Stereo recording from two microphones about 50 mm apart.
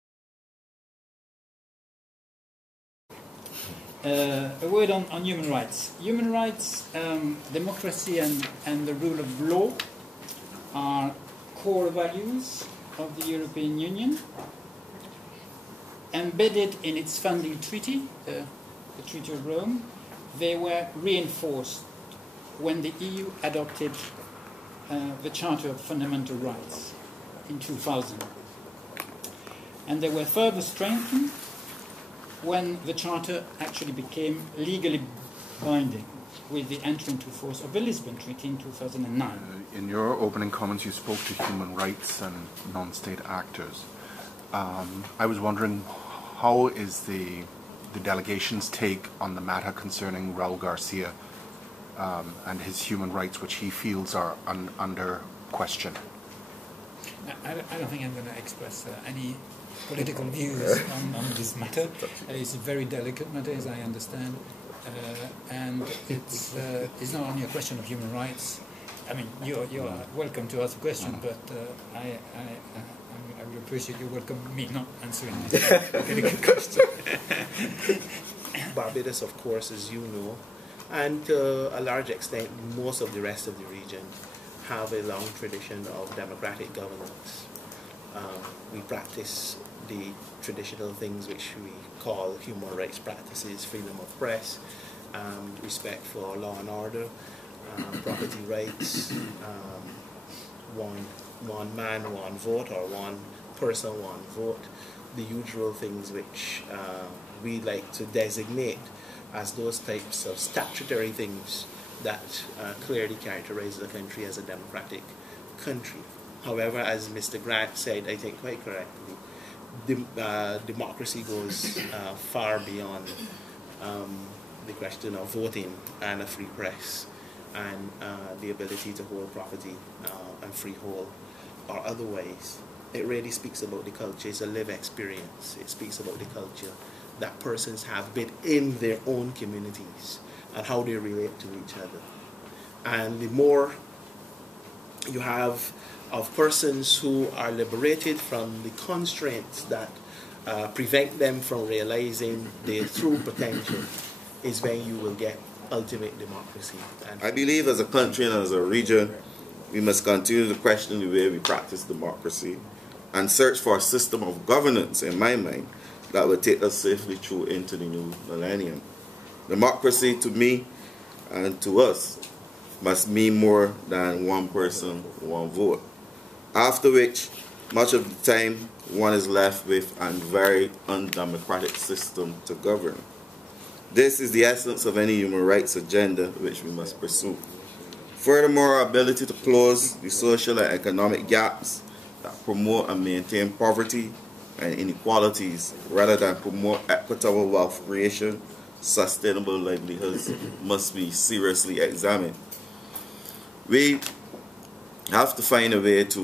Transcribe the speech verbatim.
Uh, a word on, on human rights. Human rights, um, democracy and, and the rule of law are core values of the European Union, embedded in its founding treaty, the, the Treaty of Rome. They were reinforced when the E U adopted uh, the Charter of Fundamental Rights in two thousand. And they were further strengthened when the Charter actually became legally binding with the entry into force of the Lisbon Treaty in two thousand nine. Uh, in your opening comments, you spoke to human rights and non-state actors. Um, I was wondering, how is the, the delegation's take on the matter concerning Raul Garcia um, and his human rights, which he feels are un under question? I, I don't think I'm going to express uh, any political views on, on this matter. Uh, it's a very delicate matter, as I understand, uh, and it's uh, it's not only a question of human rights. I mean, you're you're welcome to ask a question, but uh, I, I I would appreciate you welcome me not answering this delicate question. Barbados, of course, as you know, and to a large extent, most of the rest of the region have a long tradition of democratic governance. Um, we practice the traditional things which we call human rights practices: freedom of press, um, respect for law and order, um, property rights, um, one, one man, one vote, or one person, one vote, the usual things which uh, we like to designate as those types of statutory things that uh, clearly characterize the country as a democratic country. However, as Mister Grant said, I think quite correctly, de uh, democracy goes uh, far beyond um, the question of voting and a free press and uh, the ability to hold property uh, and freehold or otherwise. It really speaks about the culture. It's a lived experience. It speaks about the culture that persons have within their own communities and how they relate to each other. And the more you have of persons who are liberated from the constraints that uh, prevent them from realizing their true potential, is when you will get ultimate democracy. And I believe as a country and as a region, we must continue to question the way we practice democracy and search for a system of governance, in my mind, that will take us safely through into the new millennium. Democracy, to me and to us, must mean more than one person, one vote. After which, much of the time, one is left with a very undemocratic system to govern. This is the essence of any human rights agenda which we must pursue. Furthermore, our ability to close the social and economic gaps that promote and maintain poverty and inequalities rather than promote equitable wealth creation, sustainable livelihoods must be seriously examined. We have to find a way to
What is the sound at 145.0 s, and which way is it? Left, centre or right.
Speech, centre.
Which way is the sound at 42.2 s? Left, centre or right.
Centre.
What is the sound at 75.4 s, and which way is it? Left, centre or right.
Speech, left.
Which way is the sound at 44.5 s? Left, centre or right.
Centre.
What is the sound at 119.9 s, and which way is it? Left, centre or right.
Speech, centre.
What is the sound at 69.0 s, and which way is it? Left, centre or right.
Speech, centre.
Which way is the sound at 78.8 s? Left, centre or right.
Centre.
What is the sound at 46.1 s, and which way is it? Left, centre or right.
Speech, centre.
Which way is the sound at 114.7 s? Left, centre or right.
Centre.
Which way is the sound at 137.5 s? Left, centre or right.
Centre.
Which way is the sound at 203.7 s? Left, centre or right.
Centre.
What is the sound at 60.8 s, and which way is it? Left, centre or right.
Speech, left.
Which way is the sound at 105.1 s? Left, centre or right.
Centre.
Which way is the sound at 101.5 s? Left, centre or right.
Centre.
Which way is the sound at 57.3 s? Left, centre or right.
Centre.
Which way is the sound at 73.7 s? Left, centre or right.
Centre.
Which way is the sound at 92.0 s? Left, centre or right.
Centre.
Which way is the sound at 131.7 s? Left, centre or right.
Centre.